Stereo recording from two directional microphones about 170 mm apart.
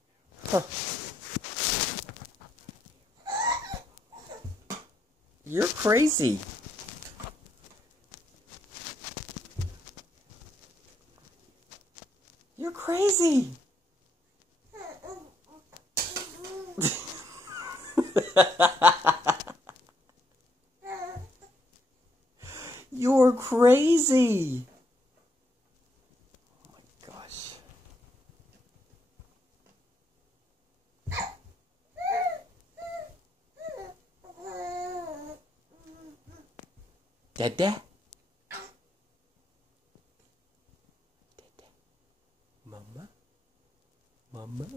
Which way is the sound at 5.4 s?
15° right (ahead or behind).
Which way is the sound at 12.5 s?
15° right (ahead or behind).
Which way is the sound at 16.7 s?
15° right (ahead or behind).